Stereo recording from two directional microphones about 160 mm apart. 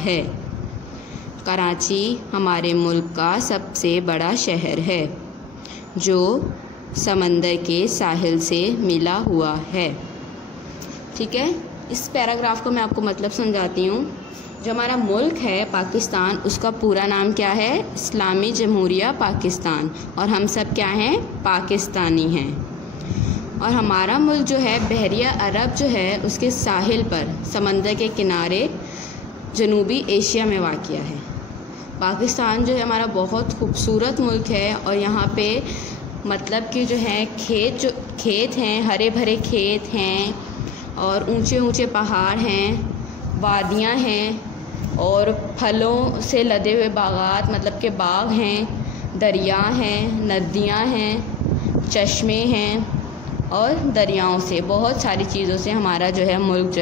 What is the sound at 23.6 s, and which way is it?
A woman's voice, 50° left (ahead or behind).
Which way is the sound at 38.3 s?
55° left (ahead or behind).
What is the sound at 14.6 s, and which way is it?
A woman's voice, 40° left (ahead or behind).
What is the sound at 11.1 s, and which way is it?
A woman's voice, 40° left (ahead or behind).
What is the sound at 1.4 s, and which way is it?
A woman's voice, 45° left (ahead or behind).